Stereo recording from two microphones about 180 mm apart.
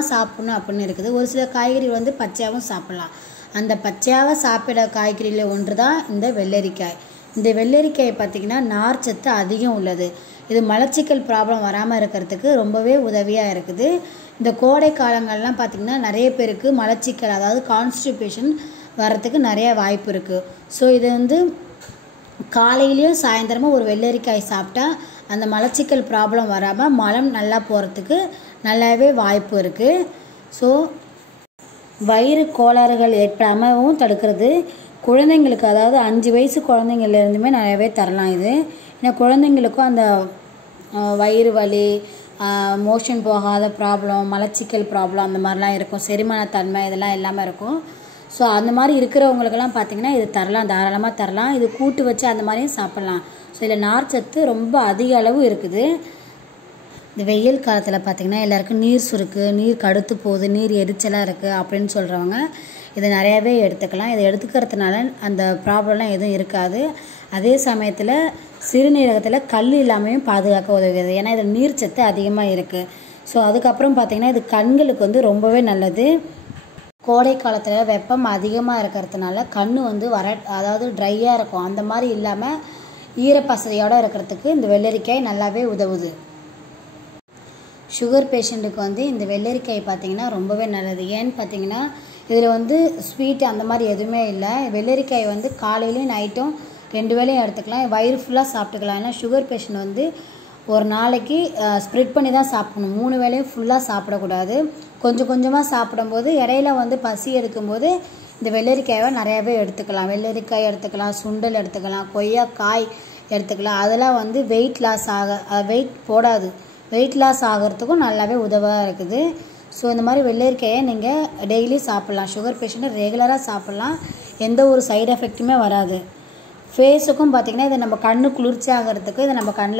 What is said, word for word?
சாப்பிடணும் அப்படின்னு இருக்குது. ஒரு சில காய்கறி வந்து பச்சையாகவும் சாப்பிடலாம். அந்த பச்சையாக சாப்பிட காய்கறியில் ஒன்று தான் இந்த வெள்ளரிக்காய். இந்த வெள்ளரிக்காய் பார்த்திங்கன்னா நார்ச்சத்து அதிகம் உள்ளது. இது மலச்சிக்கல் ப்ராப்ளம் வராமல் இருக்கிறதுக்கு ரொம்பவே உதவியாக இருக்குது. இந்த கோடை காலங்கள்லாம் பார்த்திங்கன்னா நிறைய பேருக்கு மலச்சிக்கல் அதாவது கான்ஸ்டிபேஷன் வரத்துக்கு நிறைய வாய்ப்பு இருக்குது. ஸோ இது வந்து காலையிலையும் சாயந்தரமும் ஒரு வெள்ளரிக்காய் சாப்பிட்டா அந்த மலச்சிக்கல் ப்ராப்ளம் வராமல் மலம் நல்லா போகிறதுக்கு நல்லாவே வாய்ப்பு இருக்குது. ஸோ வயிறு கோளாறுகள் ஏற்படாமவும் தடுக்கிறது. குழந்தைங்களுக்கு அதாவது அஞ்சு வயசு குழந்தைங்கள்லேருந்துமே நிறையவே தரலாம் இது. ஏன்னா குழந்தைங்களுக்கும் அந்த வயிறு வலி, மோஷன் போகாத ப்ராப்ளம், மலச்சிக்கல் ப்ராப்ளம் அந்த மாதிரிலாம் இருக்கும், செரிமானத்தன்மை இதெல்லாம் எல்லாமே இருக்கும். ஸோ அந்த மாதிரி இருக்கிறவங்களுக்கெல்லாம் பார்த்திங்கன்னா இது தரலாம், தாராளமாக தரலாம். இது கூட்டு வச்சு அந்த மாதிரியும் சாப்பிட்லாம். ஸோ இதில் நார்ச்சத்து ரொம்ப அதிக அளவு இருக்குது. இந்த வெயில் காலத்தில் பார்த்திங்கன்னா எல்லாருக்கும் நீர் சுருக்கு, நீர் கடுத்து போகுது, நீர் எரிச்சலாக இருக்குது அப்படின்னு சொல்கிறவங்க இதை நிறையாவே எடுத்துக்கலாம். இதை எடுத்துக்கிறதுனால அந்த ப்ராப்ளம்லாம் எதுவும் இருக்காது. அதே சமயத்தில் சிறுநீரகத்தில் கல் இல்லாமையும் பாதுகாக்க உதவுகிறது. ஏன்னா இதில் நீர் சத்து அதிகமாக இருக்குது. ஸோ அதுக்கப்புறம் பார்த்திங்கன்னா இது கண்களுக்கு வந்து ரொம்பவே நல்லது. கோடை காலத்தில் வெப்பம் அதிகமாக இருக்கிறதுனால கண் வந்து வர அதாவது ட்ரையாக இருக்கும். அந்த மாதிரி இல்லாமல் ஈரப்பசதியோடு இருக்கிறதுக்கு இந்த வெள்ளரிக்காய் நல்லாவே உதவுது. சுகர் பேஷண்ட்டுக்கு வந்து இந்த வெள்ளரிக்காய் பார்த்திங்கன்னா ரொம்பவே நல்லது. ஏன்னு பார்த்திங்கன்னா இதில் வந்து ஸ்வீட் அந்த மாதிரி எதுவுமே இல்லை. வெள்ளரிக்காய் வந்து காலையிலையும் நைட்டும் ரெண்டு வேளையும் எடுத்துக்கலாம். வயிறு ஃபுல்லாக சாப்பிட்டுக்கலாம். ஏன்னா சுகர் பேஷண்ட் வந்து ஒரு நாளைக்கு ஸ்ப்ரிட் பண்ணி தான் சாப்பிடணும். மூணு வேளையும் ஃபுல்லாக சாப்பிடக்கூடாது. கொஞ்சம் கொஞ்சமாக சாப்பிடும்போது இடையில வந்து பசி எடுக்கும்போது இந்த வெள்ளரிக்காயை நிறையாவே எடுத்துக்கலாம். வெள்ளரிக்காய் எடுத்துக்கலாம், சுண்டல் எடுத்துக்கலாம், கொய்யாக்காய் எடுத்துக்கலாம். அதெல்லாம் வந்து வெயிட் லாஸ் ஆக வெயிட் போடாது, வெயிட் லாஸ் ஆகிறதுக்கும் நல்லாவே உதவாக இருக்குது. ஸோ இந்த மாதிரி வெள்ளரிக்காயை நீங்கள் டெய்லி சாப்பிட்லாம். சுகர் பேஷண்ட்டு ரெகுலராக சாப்பிட்லாம். எந்த ஒரு சைடு எஃபெக்ட்டுமே வராது. ஃபேஸுக்கும் பார்த்திங்கன்னா இதை நம்ம கண்ணு குளிர்ச்சி ஆகிறதுக்கு இதை நம்ம கண்ணில்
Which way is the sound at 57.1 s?
35° left (ahead or behind).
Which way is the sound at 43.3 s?
25° left (ahead or behind).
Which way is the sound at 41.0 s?
30° left (ahead or behind).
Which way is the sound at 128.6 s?
15° left (ahead or behind).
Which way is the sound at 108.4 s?
20° left (ahead or behind).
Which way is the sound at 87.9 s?
20° left (ahead or behind).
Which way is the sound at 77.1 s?
20° left (ahead or behind).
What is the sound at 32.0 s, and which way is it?
A woman's voice, 35° left (ahead or behind).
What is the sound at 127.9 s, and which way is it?
Speech, 45° left (ahead or behind).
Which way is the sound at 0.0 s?
40° left (ahead or behind).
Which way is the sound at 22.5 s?
45° left (ahead or behind).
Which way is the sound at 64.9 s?
40° left (ahead or behind).